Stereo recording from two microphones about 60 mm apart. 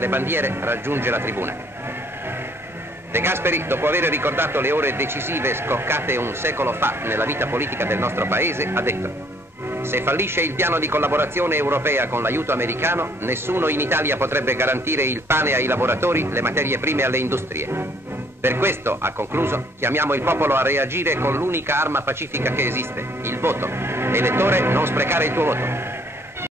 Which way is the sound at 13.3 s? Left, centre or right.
Right.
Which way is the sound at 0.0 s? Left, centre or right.
Right.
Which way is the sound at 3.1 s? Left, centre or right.
Right.